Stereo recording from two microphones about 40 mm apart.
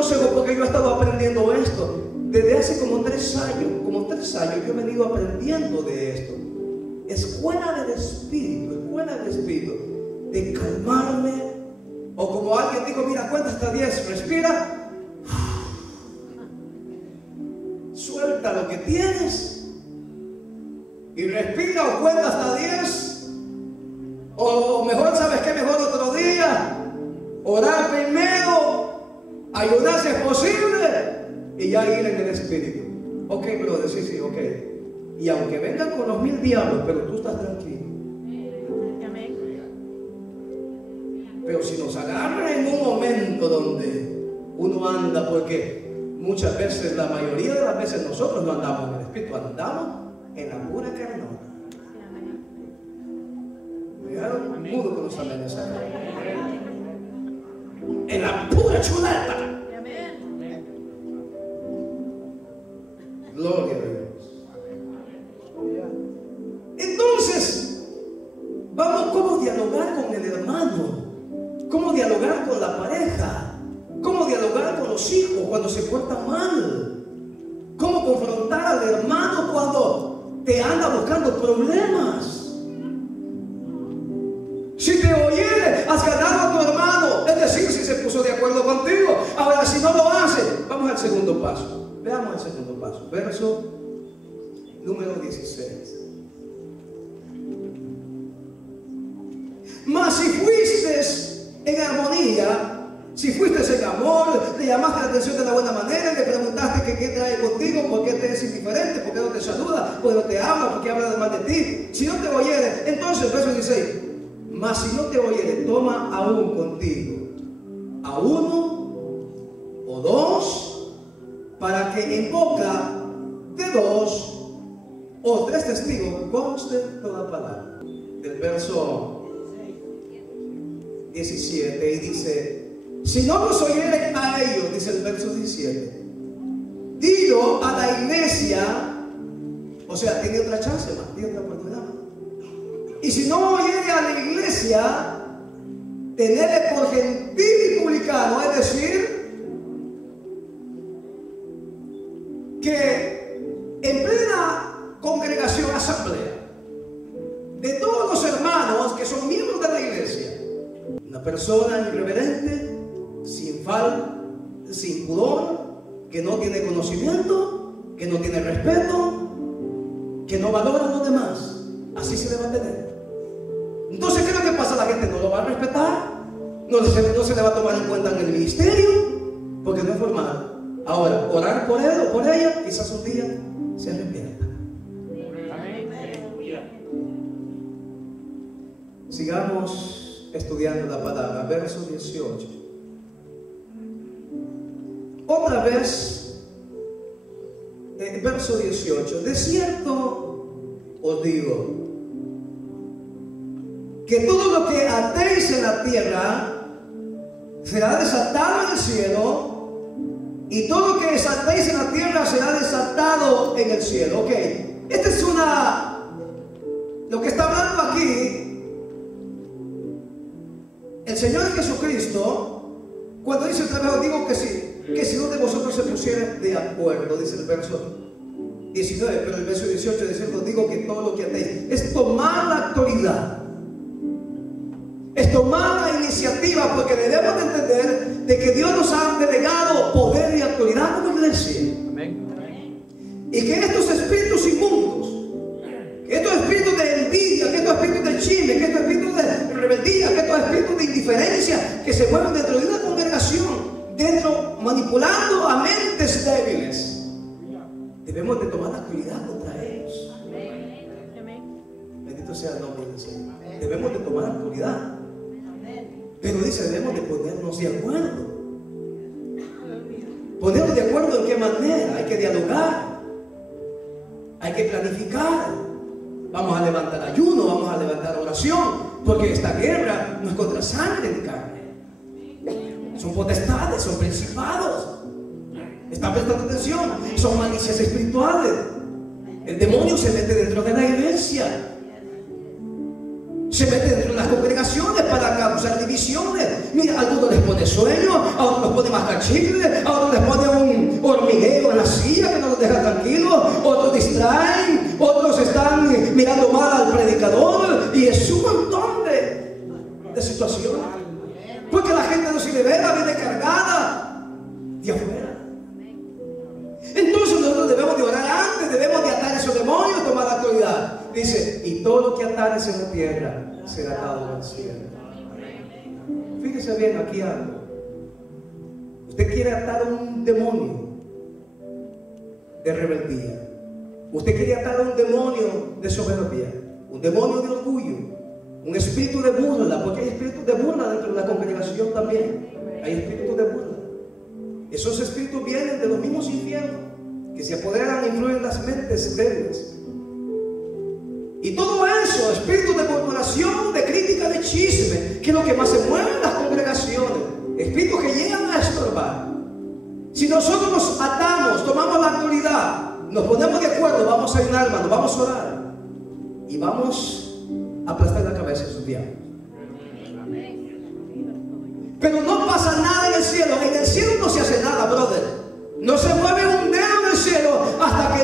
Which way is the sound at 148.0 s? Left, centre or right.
Centre.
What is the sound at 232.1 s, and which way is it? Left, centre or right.
A man's voice, centre.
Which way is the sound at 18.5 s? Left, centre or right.
Centre.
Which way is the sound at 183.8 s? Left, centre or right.
Centre.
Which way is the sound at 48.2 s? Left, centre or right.
Centre.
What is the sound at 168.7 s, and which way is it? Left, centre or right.
Music, centre.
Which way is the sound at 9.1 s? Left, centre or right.
Centre.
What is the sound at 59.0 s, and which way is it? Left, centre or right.
Music, centre.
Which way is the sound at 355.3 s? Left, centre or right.
Centre.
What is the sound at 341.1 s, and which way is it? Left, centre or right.
A man's voice, centre.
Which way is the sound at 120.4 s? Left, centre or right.
Centre.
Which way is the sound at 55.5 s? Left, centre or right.
Centre.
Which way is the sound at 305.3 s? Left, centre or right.
Centre.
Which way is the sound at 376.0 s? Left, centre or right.
Centre.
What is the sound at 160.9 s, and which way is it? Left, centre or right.
Music, centre.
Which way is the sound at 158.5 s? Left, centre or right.
Centre.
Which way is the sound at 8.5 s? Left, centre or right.
Centre.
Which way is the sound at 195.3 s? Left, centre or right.
Centre.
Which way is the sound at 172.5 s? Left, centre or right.
Centre.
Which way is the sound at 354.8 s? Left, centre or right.
Centre.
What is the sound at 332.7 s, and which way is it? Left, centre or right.
A man's voice, centre.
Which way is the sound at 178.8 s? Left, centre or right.
Centre.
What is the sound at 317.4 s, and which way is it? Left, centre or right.
Music, centre.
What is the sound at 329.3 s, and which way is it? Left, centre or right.
A man's voice, centre.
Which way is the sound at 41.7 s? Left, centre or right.
Centre.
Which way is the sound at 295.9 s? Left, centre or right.
Centre.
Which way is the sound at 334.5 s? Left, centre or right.
Centre.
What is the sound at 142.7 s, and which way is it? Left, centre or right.
A man's voice, centre.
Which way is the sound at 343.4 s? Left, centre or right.
Centre.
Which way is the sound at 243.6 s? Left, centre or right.
Centre.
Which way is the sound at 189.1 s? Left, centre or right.
Centre.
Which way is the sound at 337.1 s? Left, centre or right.
Centre.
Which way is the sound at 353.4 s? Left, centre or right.
Centre.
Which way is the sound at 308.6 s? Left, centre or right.
Right.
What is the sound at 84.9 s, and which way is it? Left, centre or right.
Music, centre.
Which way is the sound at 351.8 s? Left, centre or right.
Right.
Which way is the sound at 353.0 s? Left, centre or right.
Right.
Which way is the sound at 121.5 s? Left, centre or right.
Centre.